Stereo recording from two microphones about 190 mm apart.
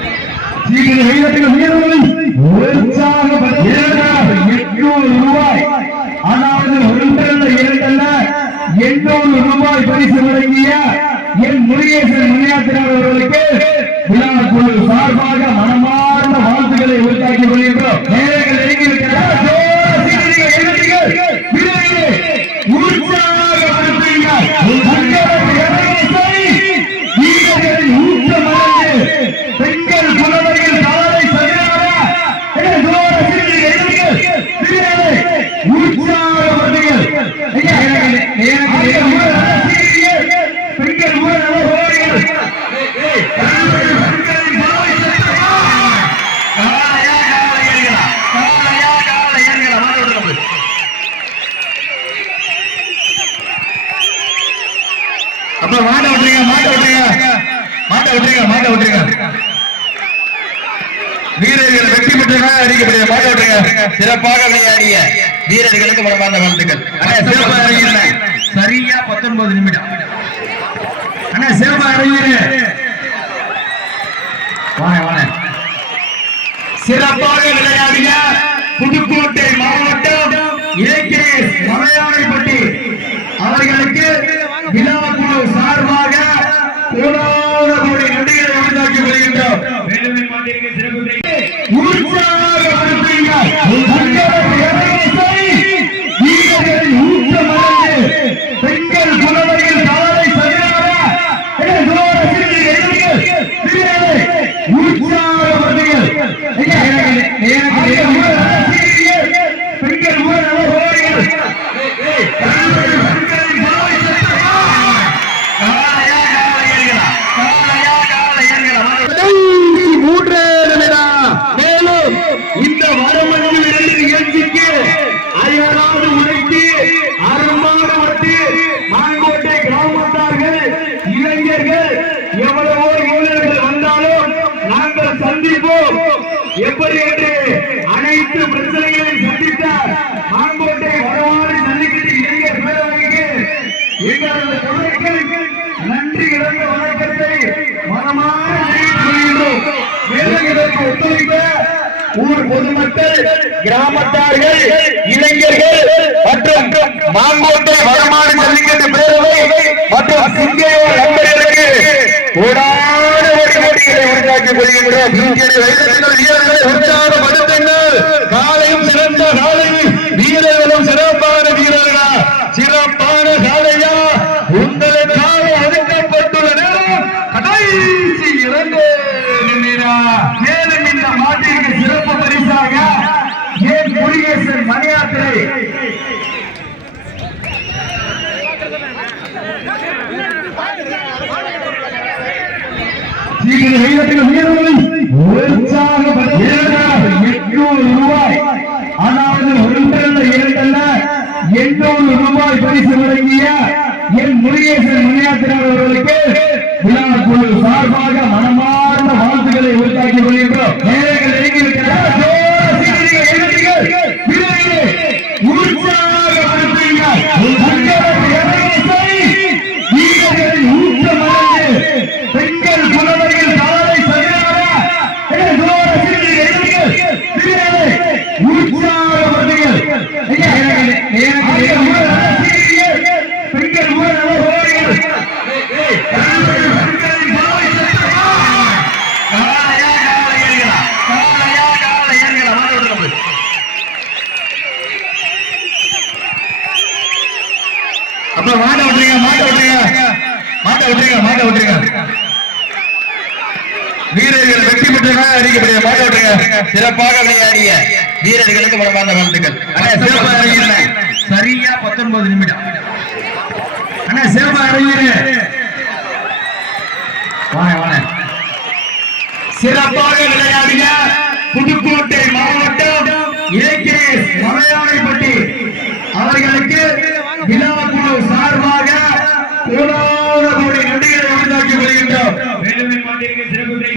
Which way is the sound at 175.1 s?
40° left (ahead or behind).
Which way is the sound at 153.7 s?
40° right (ahead or behind).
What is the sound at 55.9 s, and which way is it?
A man's voice, 50° left (ahead or behind).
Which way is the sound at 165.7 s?
20° left (ahead or behind).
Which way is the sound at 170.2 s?
30° left (ahead or behind).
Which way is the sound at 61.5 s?
45° left (ahead or behind).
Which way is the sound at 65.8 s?
35° left (ahead or behind).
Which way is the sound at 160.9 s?
5° right (ahead or behind).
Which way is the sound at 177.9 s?
65° left (ahead or behind).